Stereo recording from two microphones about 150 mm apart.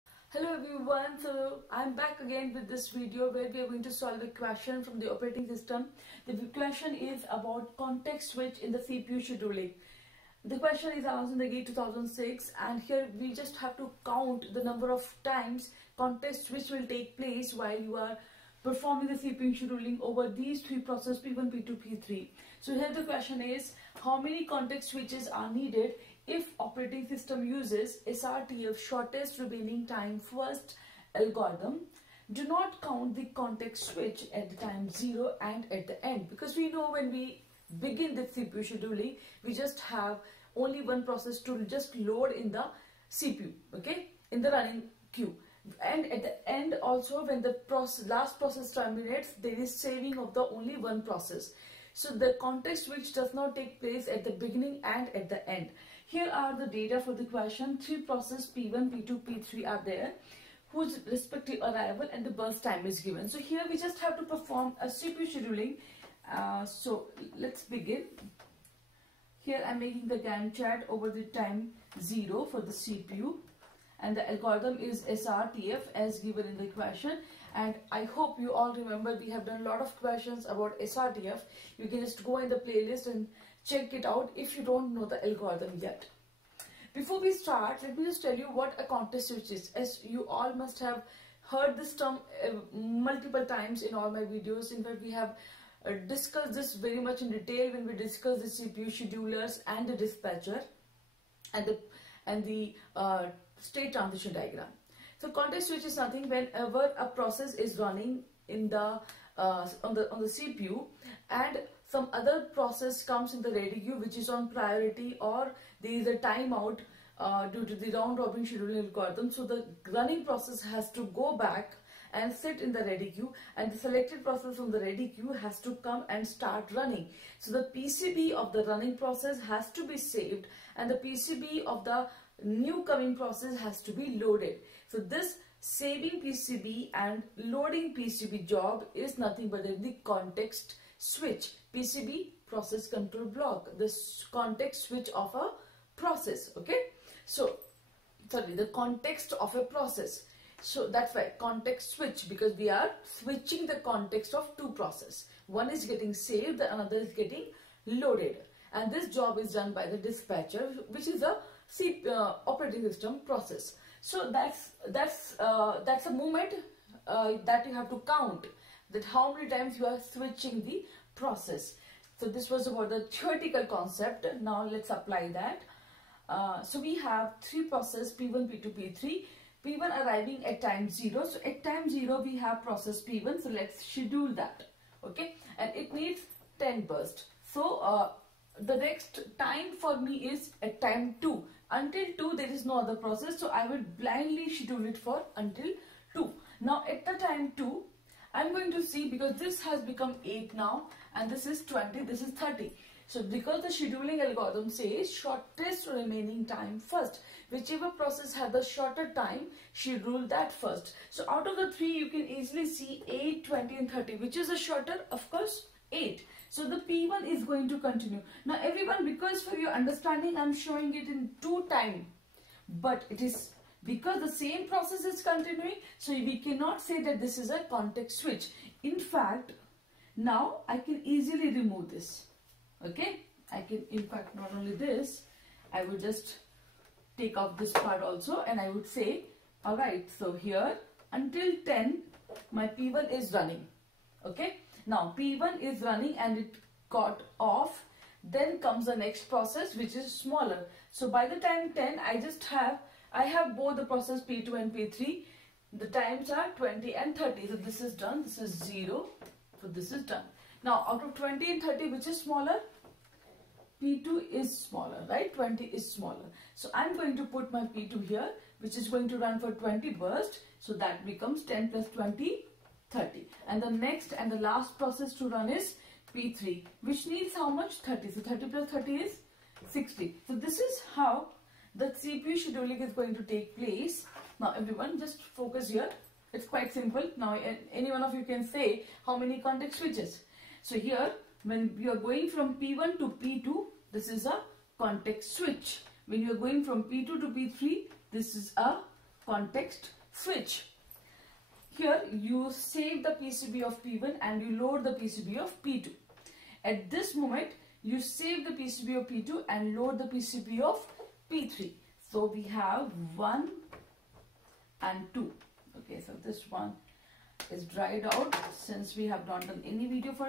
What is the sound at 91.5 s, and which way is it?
Speech, 25° left (ahead or behind).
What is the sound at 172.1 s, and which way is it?
Speech, 20° left (ahead or behind).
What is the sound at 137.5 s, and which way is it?
Speech, 20° left (ahead or behind).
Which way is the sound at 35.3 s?
25° left (ahead or behind).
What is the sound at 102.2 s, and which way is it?
Speech, 25° left (ahead or behind).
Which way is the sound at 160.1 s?
20° left (ahead or behind).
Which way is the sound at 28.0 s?
20° left (ahead or behind).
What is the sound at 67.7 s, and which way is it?
A woman's voice, 15° left (ahead or behind).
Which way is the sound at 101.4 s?
20° left (ahead or behind).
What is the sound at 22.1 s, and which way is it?
A woman's voice, 15° left (ahead or behind).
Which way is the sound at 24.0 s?
20° left (ahead or behind).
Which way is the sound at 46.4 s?
20° left (ahead or behind).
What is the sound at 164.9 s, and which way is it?
Speech, 20° left (ahead or behind).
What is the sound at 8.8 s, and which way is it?
A woman's voice, 20° left (ahead or behind).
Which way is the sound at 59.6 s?
10° left (ahead or behind).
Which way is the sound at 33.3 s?
20° left (ahead or behind).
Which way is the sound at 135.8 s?
20° left (ahead or behind).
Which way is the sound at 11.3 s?
20° left (ahead or behind).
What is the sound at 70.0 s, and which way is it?
A woman's voice, 15° left (ahead or behind).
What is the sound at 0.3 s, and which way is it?
A woman's voice, 25° left (ahead or behind).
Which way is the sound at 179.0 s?
20° left (ahead or behind).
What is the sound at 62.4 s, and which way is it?
A woman's voice, 10° left (ahead or behind).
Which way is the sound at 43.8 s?
20° left (ahead or behind).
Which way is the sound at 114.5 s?
20° left (ahead or behind).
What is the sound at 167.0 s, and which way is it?
Speech, 25° left (ahead or behind).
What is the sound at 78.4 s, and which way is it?
A woman's voice, 25° left (ahead or behind).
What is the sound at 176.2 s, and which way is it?
Speech, 20° left (ahead or behind).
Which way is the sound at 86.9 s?
20° left (ahead or behind).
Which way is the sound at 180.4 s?
20° left (ahead or behind).